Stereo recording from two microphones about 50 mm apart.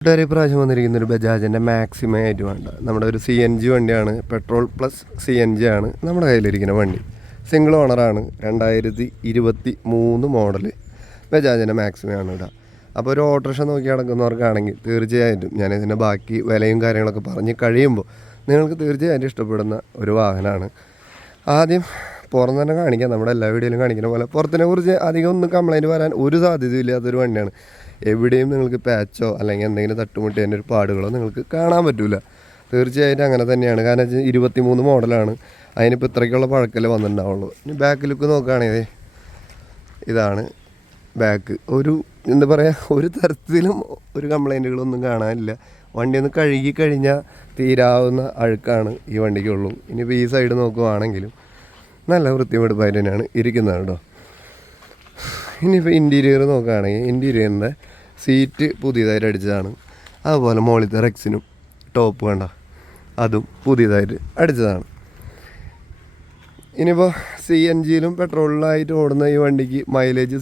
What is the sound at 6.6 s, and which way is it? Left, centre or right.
Speech, centre.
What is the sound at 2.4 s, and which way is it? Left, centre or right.
Speech, centre.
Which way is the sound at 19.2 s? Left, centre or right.
Centre.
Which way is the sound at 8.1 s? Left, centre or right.
Left.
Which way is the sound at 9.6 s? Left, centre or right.
Centre.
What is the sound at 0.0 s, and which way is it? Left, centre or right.
Speech, right.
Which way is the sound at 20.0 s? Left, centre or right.
Right.